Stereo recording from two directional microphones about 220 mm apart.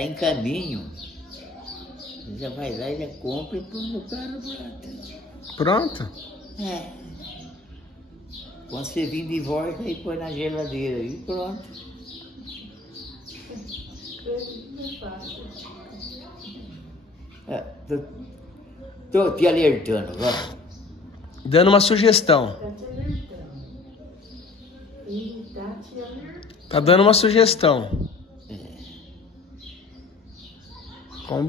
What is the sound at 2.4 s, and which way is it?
Speech, centre (ahead or behind).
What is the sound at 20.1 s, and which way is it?
A man's voice, 20° left (ahead or behind).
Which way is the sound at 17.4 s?
Centre (ahead or behind).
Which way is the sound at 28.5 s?
Centre (ahead or behind).